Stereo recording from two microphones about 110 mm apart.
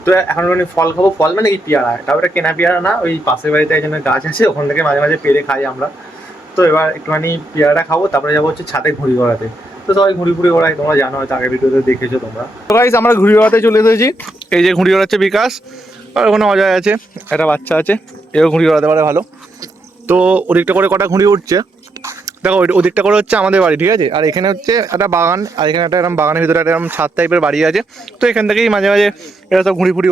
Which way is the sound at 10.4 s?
25° left (ahead or behind).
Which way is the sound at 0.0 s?
25° left (ahead or behind).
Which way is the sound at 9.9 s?
40° left (ahead or behind).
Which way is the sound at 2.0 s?
10° left (ahead or behind).